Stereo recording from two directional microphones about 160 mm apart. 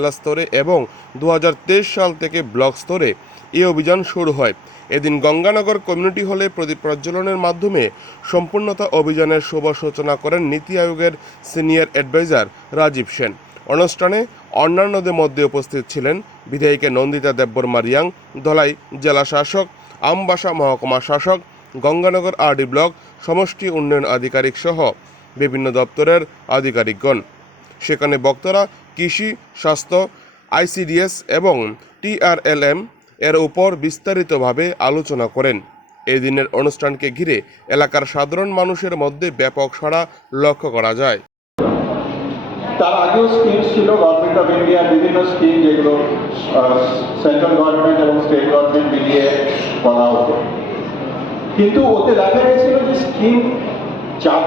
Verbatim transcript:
জেলা স্তরে এবং দু হাজার তেইশ সাল থেকে ব্লক স্তরে এই অভিযান শুরু হয়। এদিন গঙ্গানগর কমিউনিটি হলে প্রদীপ প্রজ্বলনের মাধ্যমে সম্পূর্ণতা অভিযানের শুভ সূচনা করেন নীতি আয়োগের সিনিয়র অ্যাডভাইজার রাজীব সেন। অনুষ্ঠানে অন্যান্যদের মধ্যে উপস্থিত ছিলেন বিধায়িকা নন্দিতা দেববর্মা রিয়াং, ধলাই জেলা শাসক, আমবাসা মহকুমা শাসক, গঙ্গানগর আরডি ব্লক সমষ্টি উন্নয়ন আধিকারিক সহ বিভিন্ন দপ্তরের আধিকারিকগণ। সেখানে বক্তারা কৃষি, স্বাস্থ্য, আইসিডিএস এবং টিআরএলএম এর উপর বিস্তারিতভাবে আলোচনা করেন। এই দিনের অনুষ্ঠানকে ঘিরে এলাকার সাধারণ মানুষের মধ্যে ব্যাপক সাড়া লক্ষ্য করা যায়। তার আগেও স্কিম ছিল গভর্নমেন্ট অফ ইন্ডিয়ার বিভিন্ন স্কিম, যেগুলো সেন্ট্রাল গভর্নমেন্ট এবং স্টেট গভর্নমেন্ট মিলিয়ে করা হতো, কিন্তু ওতে দেখা গেছিল যে স্কিম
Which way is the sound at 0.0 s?
20° left (ahead or behind).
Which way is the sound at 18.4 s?
20° left (ahead or behind).